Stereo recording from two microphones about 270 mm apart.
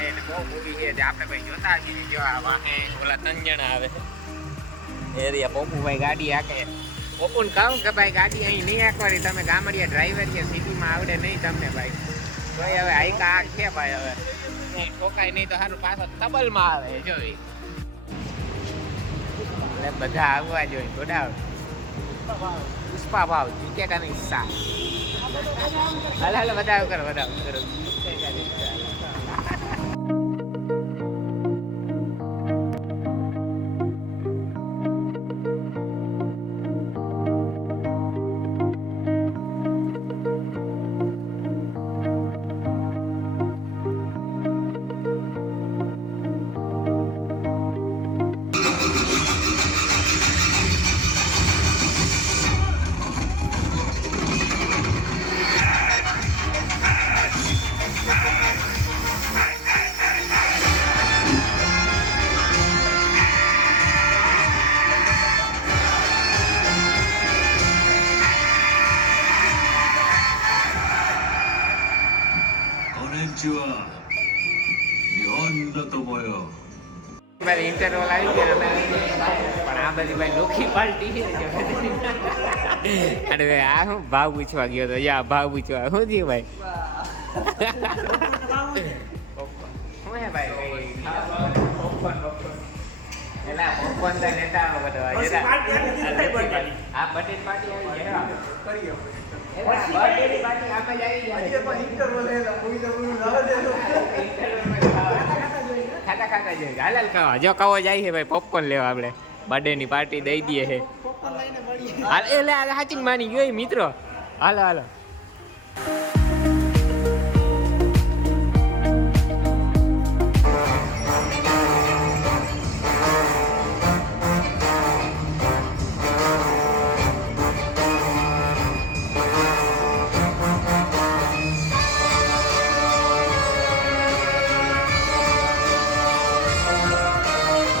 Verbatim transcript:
બહુ પૂરી છે આપણે ભાઈ જોતા જઈએ. જો આ વાહે ઓલા ત્રણ જણા આવે છે એરિયા. પોપુભાઈ ગાડી હાકે. પોપુને કહું કે ભાઈ ગાડી અહીં નહીં હાંકવાની, તમે ગામડિયા ડ્રાઈવર છે, સિટીમાં આવડે નહીં તમને ભાઈ. તો હવે હાઈકા આગ છે ભાઈ, હવે નહીં ઠોકાય નહીં તો સારું પાછો તબલમાં આવે. જોઈ એટલે બધા આવવા જોઈએ. થોડા પુષ્પા ભાવ ટિકેટ અને હિસ્સા હાલ હાલ વધારો કરો વધારો કરો. ઇન્ટરવલ આવી ગયા પણ આ બધી ભાઈ નોખી પાર્ટી છે. અને આ હું ભાવ પૂછવા ગયો હતો. યા ભાવ પૂછવા શું થયું ભાઈ? શું હે ભાઈ? એલા પોપકોર્ન તો લેતા આવો બધો. આ બર્થડે પાર્ટી આવી ગયા કરીએ. એલા બર્થડે પાર્ટી આમ જ આવી ગયા. ઇન્ટરવલ એલા કોઈ તો લાવ દે. ખાતા ખાતા જોઈએ. હાલ હાલ ખાવા. જો કવો જાય છે ભાઈ પોપકોર્ન લેવા. આપણે બર્થડે ની પાર્ટી દઈ દઈએ છે. હાલ એટલે હાચી માની ગયો મિત્રો. હાલો હાલો.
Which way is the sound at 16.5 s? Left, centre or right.
Centre.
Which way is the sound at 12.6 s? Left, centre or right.
Centre.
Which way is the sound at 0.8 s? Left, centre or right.
Centre.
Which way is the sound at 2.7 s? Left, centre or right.
Right.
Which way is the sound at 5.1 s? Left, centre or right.
Centre.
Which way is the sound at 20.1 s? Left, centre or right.
Centre.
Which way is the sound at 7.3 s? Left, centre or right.
Centre.